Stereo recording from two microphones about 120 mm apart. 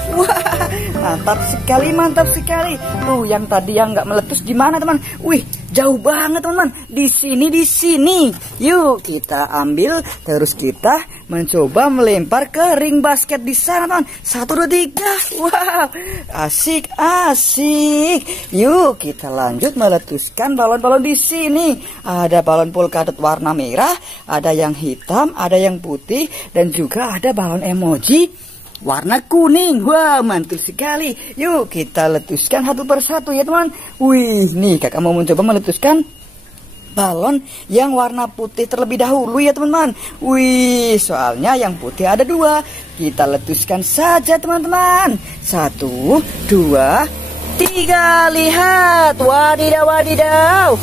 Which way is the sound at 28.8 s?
15° left (ahead or behind).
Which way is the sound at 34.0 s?
20° right (ahead or behind).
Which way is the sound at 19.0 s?
20° right (ahead or behind).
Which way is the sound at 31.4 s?
Centre (ahead or behind).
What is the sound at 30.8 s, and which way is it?
A woman's voice, 15° right (ahead or behind).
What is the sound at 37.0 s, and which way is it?
Speech, centre (ahead or behind).